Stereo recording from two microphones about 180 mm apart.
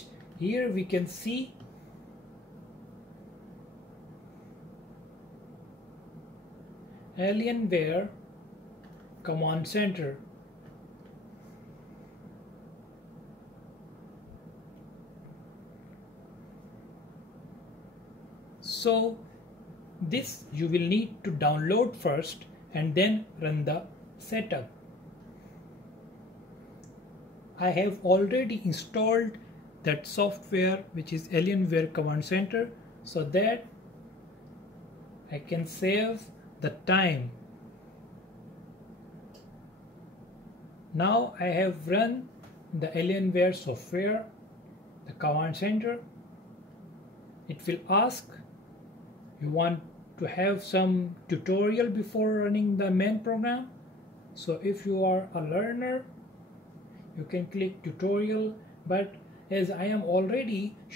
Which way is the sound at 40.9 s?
70° left (ahead or behind).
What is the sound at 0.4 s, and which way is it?
Speech, 60° left (ahead or behind).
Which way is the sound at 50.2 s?
65° left (ahead or behind).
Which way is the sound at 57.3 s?
60° left (ahead or behind).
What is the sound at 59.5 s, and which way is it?
Speech, 60° left (ahead or behind).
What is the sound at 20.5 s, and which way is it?
Speech, 60° left (ahead or behind).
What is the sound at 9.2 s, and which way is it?
Speech, 60° left (ahead or behind).